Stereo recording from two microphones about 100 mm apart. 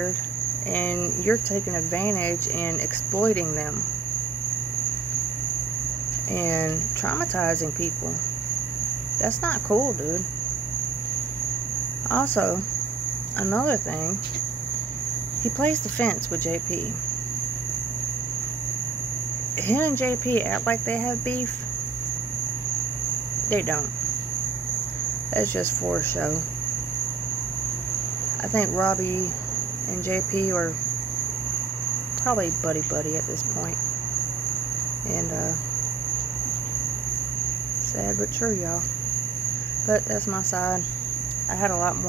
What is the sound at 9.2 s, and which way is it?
Speech, 15° left (ahead or behind).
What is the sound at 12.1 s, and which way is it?
Speech, 20° left (ahead or behind).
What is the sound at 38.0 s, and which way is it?
Speech, 15° left (ahead or behind).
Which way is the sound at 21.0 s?
15° left (ahead or behind).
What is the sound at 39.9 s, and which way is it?
Speech, 15° left (ahead or behind).